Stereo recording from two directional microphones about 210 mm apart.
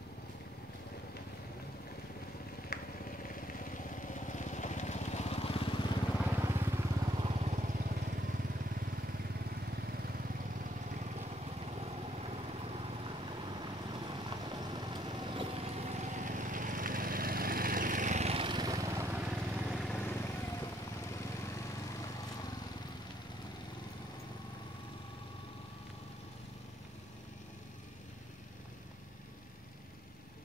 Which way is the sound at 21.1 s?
15° left (ahead or behind).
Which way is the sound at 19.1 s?
Centre (ahead or behind).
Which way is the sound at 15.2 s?
25° right (ahead or behind).